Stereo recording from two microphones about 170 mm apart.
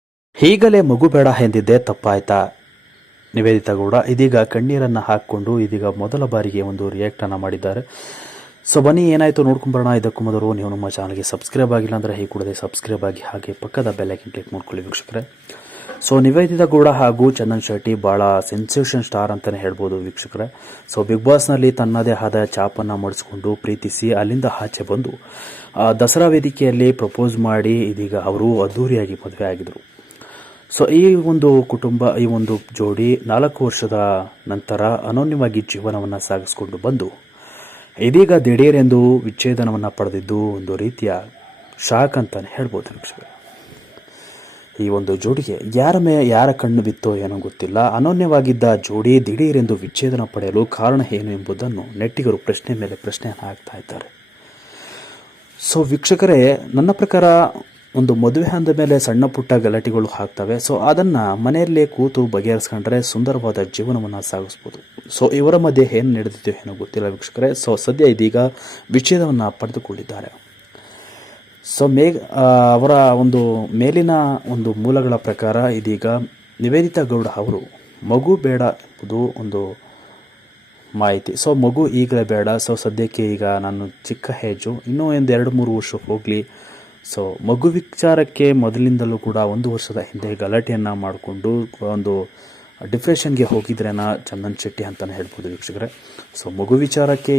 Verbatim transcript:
ಈಗಲೇ ಮಗು ಬೇಡ ಎಂದಿದ್ದೆ ತಪ್ಪಾಯ್ತಾ? ನಿವೇದಿತಾ ಗೌಡ ಇದೀಗ ಕಣ್ಣೀರನ್ನು ಹಾಕಿಕೊಂಡು ಇದೀಗ ಮೊದಲ ಬಾರಿಗೆ ಒಂದು ರಿಯಾಕ್ಟನ್ನು ಮಾಡಿದ್ದಾರೆ. ಸೊ ಬನ್ನಿ ಏನಾಯಿತು ನೋಡ್ಕೊಂಬರೋಣ. ಇದಕ್ಕೂ ಮೊದಲು ನೀವು ನಮ್ಮ ಚಾನಲ್ಗೆ ಸಬ್ಸ್ಕ್ರೈಬ್ ಆಗಿಲ್ಲ ಅಂದರೆ ಹೀಗೆ ಕೂಡಲೇ ಸಬ್ಸ್ಕ್ರೈಬ್ ಆಗಿ ಹಾಗೆ ಪಕ್ಕದ ಬೆಲ್ ಐಕಾನ್ ಕ್ಲಿಕ್ ಮಾಡ್ಕೊಳ್ಳಿ ವೀಕ್ಷಕರೇ. ಸೊ ನಿವೇದಿತಾ ಗೌಡ ಹಾಗೂ ಚಂದನ್ ಶೆಟ್ಟಿ ಭಾಳ ಸೆನ್ಸೇಷನ್ ಸ್ಟಾರ್ ಅಂತಲೇ ಹೇಳ್ಬೋದು ವೀಕ್ಷಕರೇ. ಸೊ ಬಿಗ್ ಬಾಸ್ನಲ್ಲಿ ತನ್ನದೇ ಆದ ಚಾಪನ್ನು ಮಾಡಿಸ್ಕೊಂಡು ಪ್ರೀತಿಸಿ ಅಲ್ಲಿಂದ ಆಚೆ ಬಂದು ದಸರಾ ವೇದಿಕೆಯಲ್ಲಿ ಪ್ರಪೋಸ್ ಮಾಡಿ ಇದೀಗ ಅವರು ಅದ್ದೂರಿಯಾಗಿ ಮದುವೆ ಆಗಿದ್ರು. ಸೊ ಈ ಒಂದು ಕುಟುಂಬ ಈ ಒಂದು ಜೋಡಿ ನಾಲ್ಕು ವರ್ಷದ ನಂತರ ಅನನ್ಯವಾಗಿ ಜೀವನವನ್ನು ಸಾಗಿಸ್ಕೊಂಡು ಬಂದು ಇದೀಗ ದಿಢೀರೆಂದು ವಿಚ್ಛೇದನವನ್ನು ಪಡೆದಿದ್ದು ಒಂದು ರೀತಿಯ ಶಾಕ್ ಅಂತಲೇ ಹೇಳ್ಬೋದು ವೀಕ್ಷಕರೇ. ಈ ಒಂದು ಜೋಡಿಗೆ ಯಾರ ಮೇ ಯಾರ ಕಣ್ಣು ಬಿತ್ತೋ ಏನೋ ಗೊತ್ತಿಲ್ಲ. ಅನನ್ಯವಾಗಿದ್ದ ಜೋಡಿ ದಿಢೀರೆಂದು ವಿಚ್ಛೇದನ ಪಡೆಯಲು ಕಾರಣ ಏನು ಎಂಬುದನ್ನು ನೆಟ್ಟಿಗರು ಪ್ರಶ್ನೆ ಮೇಲೆ ಪ್ರಶ್ನೆಯನ್ನು ಹಾಕ್ತಾ ಇದ್ದಾರೆ. ಸೊ ವೀಕ್ಷಕರೇ, ನನ್ನ ಪ್ರಕಾರ ಒಂದು ಮದುವೆ ಅಂದ ಮೇಲೆ ಸಣ್ಣ ಪುಟ್ಟ ಗಲಾಟೆಗಳು ಆಗ್ತವೆ. ಸೊ ಅದನ್ನು ಮನೆಯಲ್ಲೇ ಕೂತು ಬಗೆಹರಿಸ್ಕೊಂಡ್ರೆ ಸುಂದರವಾದ ಜೀವನವನ್ನು ಸಾಗಿಸ್ಬೋದು. ಸೊ ಇವರ ಮಧ್ಯೆ ಏನು ನಡೆದಿದೆಯೋ ಏನೋ ಗೊತ್ತಿಲ್ಲ ವೀಕ್ಷಕರೇ. ಸೊ ಸದ್ಯ ಇದೀಗ ವಿಚ್ಛೇದವನ್ನು ಪಡೆದುಕೊಂಡಿದ್ದಾರೆ. ಸೊ ಮೇ ಅವರ ಒಂದು ಮೇಲಿನ ಒಂದು ಮೂಲಗಳ ಪ್ರಕಾರ ಇದೀಗ ನಿವೇದಿತಾ ಗೌಡ ಅವರು ಮಗು ಬೇಡ ಎಂಬುದು ಒಂದು ಮಾಹಿತಿ. ಸೊ ಮಗು ಈಗಲೇ ಬೇಡ. ಸೊ ಸದ್ಯಕ್ಕೆ ಈಗ ನಾನು ಚಿಕ್ಕ ಏಜು, ಇನ್ನೂ ಒಂದು ಎರಡು ಮೂರು ವರ್ಷ ಹೋಗಲಿ. ಸೊ ಮಗು ವಿಚಾರಕ್ಕೆ ಮೊದಲಿಂದಲೂ ಕೂಡ ಒಂದು ವರ್ಷದ ಹಿಂದೆ ಗಲಾಟೆಯನ್ನು ಮಾಡಿಕೊಂಡು ಒಂದು ಡಿಪ್ರೆಷನ್ಗೆ ಹೋಗಿದ್ರೇನ ಚಂದನ್ ಶೆಟ್ಟಿ ಅಂತಲೇ ಹೇಳ್ಬೋದು ವೀಕ್ಷಕರೇ. ಸೊ ಮಗು ವಿಚಾರಕ್ಕೆ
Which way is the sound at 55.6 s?
25° left (ahead or behind).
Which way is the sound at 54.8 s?
20° left (ahead or behind).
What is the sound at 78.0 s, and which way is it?
Speech, 25° left (ahead or behind).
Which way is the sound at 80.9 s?
20° left (ahead or behind).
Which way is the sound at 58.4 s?
20° left (ahead or behind).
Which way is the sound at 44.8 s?
20° left (ahead or behind).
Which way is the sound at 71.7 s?
25° left (ahead or behind).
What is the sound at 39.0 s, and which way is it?
Speech, 10° left (ahead or behind).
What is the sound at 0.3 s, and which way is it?
Speech, centre (ahead or behind).